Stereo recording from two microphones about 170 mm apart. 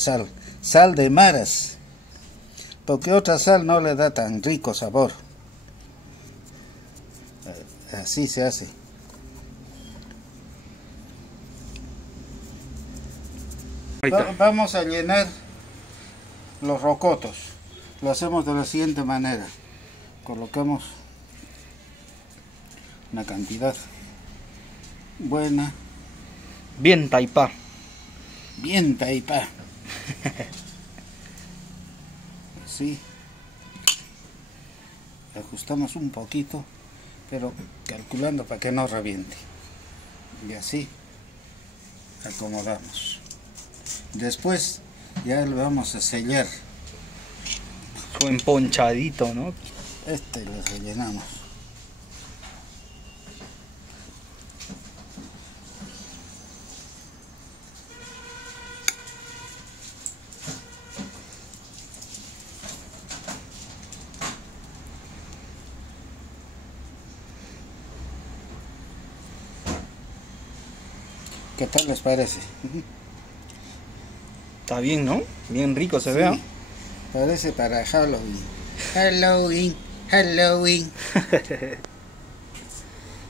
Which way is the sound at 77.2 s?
65° left (ahead or behind).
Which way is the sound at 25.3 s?
35° left (ahead or behind).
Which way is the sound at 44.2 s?
90° left.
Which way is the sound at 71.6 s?
35° left (ahead or behind).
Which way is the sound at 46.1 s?
85° left.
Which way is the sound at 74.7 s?
Centre (ahead or behind).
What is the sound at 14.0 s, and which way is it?
A man's voice, 5° left (ahead or behind).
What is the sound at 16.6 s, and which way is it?
A man's voice, 5° left (ahead or behind).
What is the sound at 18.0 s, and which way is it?
A man's voice, 20° left (ahead or behind).